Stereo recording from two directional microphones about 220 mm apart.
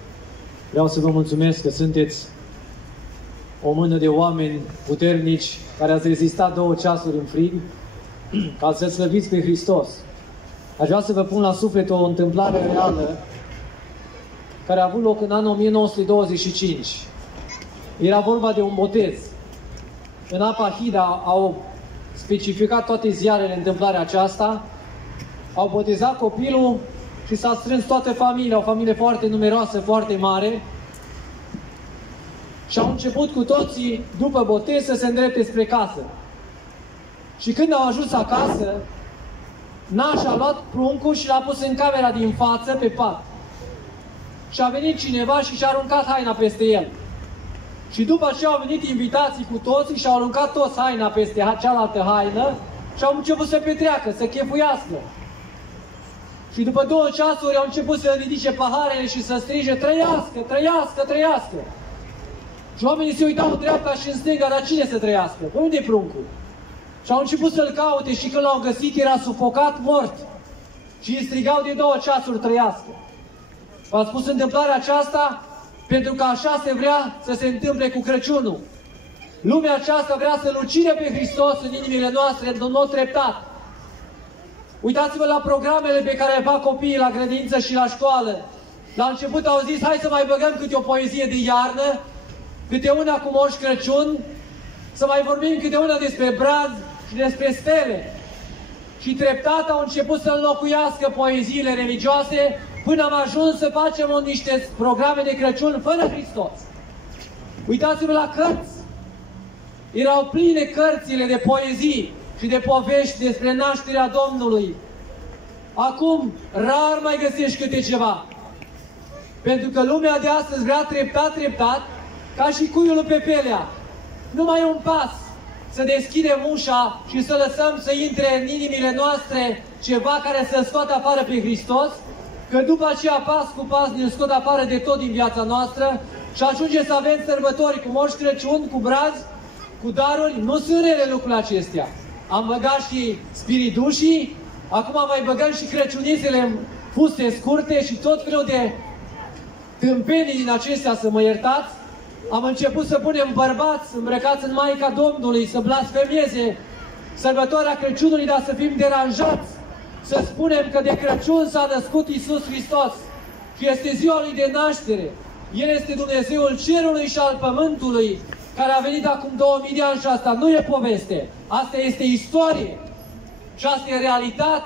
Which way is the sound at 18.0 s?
20° left (ahead or behind).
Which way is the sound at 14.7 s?
20° left (ahead or behind).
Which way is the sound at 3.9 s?
20° left (ahead or behind).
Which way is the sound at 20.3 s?
20° left (ahead or behind).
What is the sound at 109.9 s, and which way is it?
A man's voice, 20° left (ahead or behind).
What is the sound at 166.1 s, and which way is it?
A man's voice, 20° left (ahead or behind).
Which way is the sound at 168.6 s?
20° left (ahead or behind).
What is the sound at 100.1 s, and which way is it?
A man's voice, 20° left (ahead or behind).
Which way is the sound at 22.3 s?
20° left (ahead or behind).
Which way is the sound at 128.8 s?
20° left (ahead or behind).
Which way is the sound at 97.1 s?
5° right (ahead or behind).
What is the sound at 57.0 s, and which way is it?
A man's voice, 20° left (ahead or behind).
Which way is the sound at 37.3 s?
20° left (ahead or behind).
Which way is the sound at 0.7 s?
25° left (ahead or behind).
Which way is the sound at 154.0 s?
20° left (ahead or behind).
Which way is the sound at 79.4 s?
20° left (ahead or behind).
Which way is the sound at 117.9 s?
15° left (ahead or behind).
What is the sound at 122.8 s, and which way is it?
A man's voice, 20° left (ahead or behind).